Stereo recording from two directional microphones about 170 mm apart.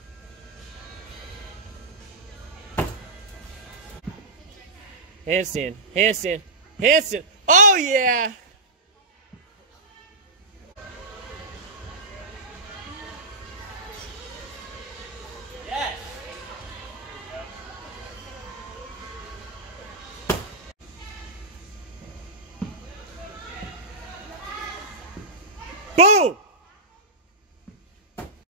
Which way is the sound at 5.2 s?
45° right (ahead or behind).